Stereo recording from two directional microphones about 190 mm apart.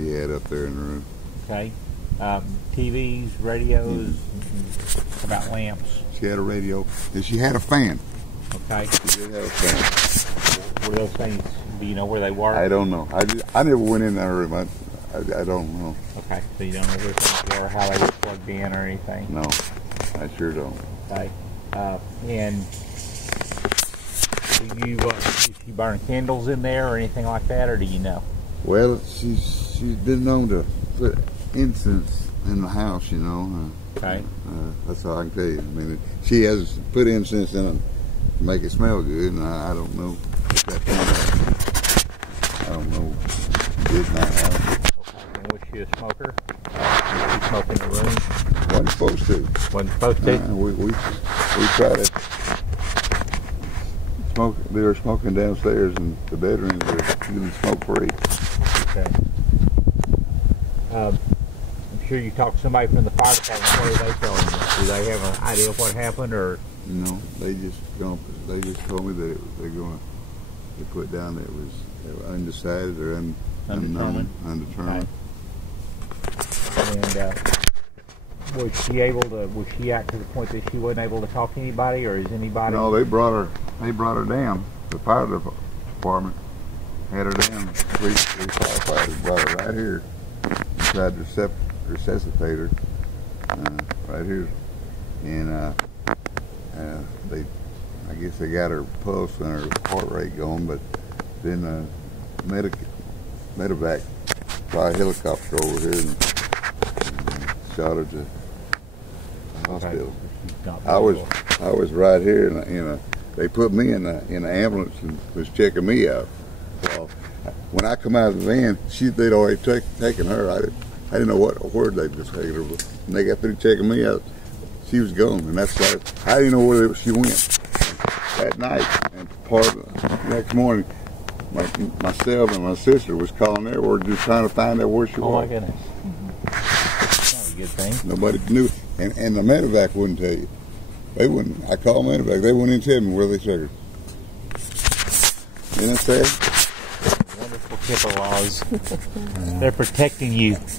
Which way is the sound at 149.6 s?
55° left (ahead or behind).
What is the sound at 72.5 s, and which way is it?
Speech, 25° right (ahead or behind).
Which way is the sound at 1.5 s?
35° left (ahead or behind).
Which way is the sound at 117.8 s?
5° right (ahead or behind).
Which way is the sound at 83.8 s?
5° left (ahead or behind).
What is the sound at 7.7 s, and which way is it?
Speech, 10° right (ahead or behind).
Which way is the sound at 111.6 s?
Centre (ahead or behind).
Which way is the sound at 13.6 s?
5° left (ahead or behind).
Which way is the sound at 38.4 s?
25° right (ahead or behind).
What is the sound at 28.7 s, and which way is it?
Speech, 35° right (ahead or behind).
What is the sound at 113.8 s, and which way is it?
Speech, 10° left (ahead or behind).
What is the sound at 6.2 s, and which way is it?
Speech, 50° right (ahead or behind).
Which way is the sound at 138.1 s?
35° right (ahead or behind).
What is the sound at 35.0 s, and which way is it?
Speech, 15° right (ahead or behind).